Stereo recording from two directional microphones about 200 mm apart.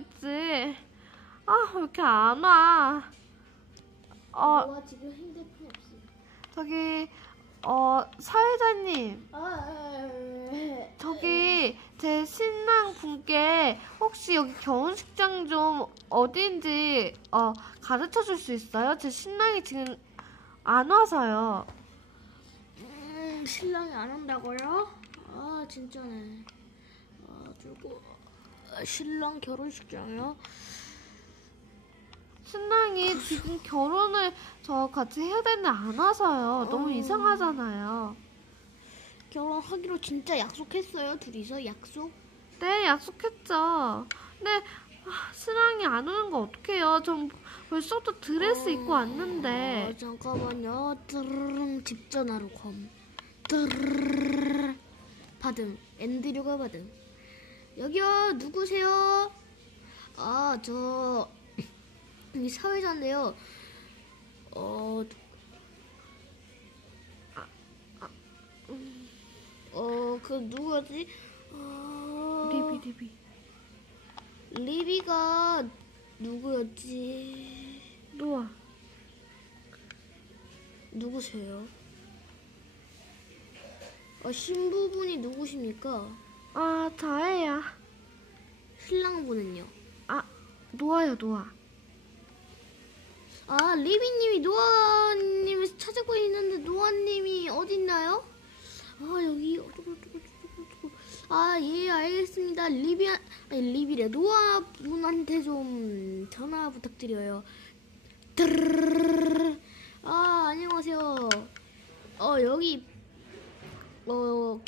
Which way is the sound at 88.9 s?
50° left (ahead or behind).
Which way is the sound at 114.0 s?
50° left (ahead or behind).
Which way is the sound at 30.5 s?
55° left (ahead or behind).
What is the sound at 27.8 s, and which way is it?
A woman's voice, 60° left (ahead or behind).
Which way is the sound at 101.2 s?
50° left (ahead or behind).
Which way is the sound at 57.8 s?
45° left (ahead or behind).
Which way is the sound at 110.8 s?
45° left (ahead or behind).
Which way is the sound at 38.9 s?
35° left (ahead or behind).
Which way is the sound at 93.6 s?
50° left (ahead or behind).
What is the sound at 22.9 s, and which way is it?
A woman's voice, 50° left (ahead or behind).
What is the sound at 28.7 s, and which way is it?
A woman's voice, 40° left (ahead or behind).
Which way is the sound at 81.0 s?
35° left (ahead or behind).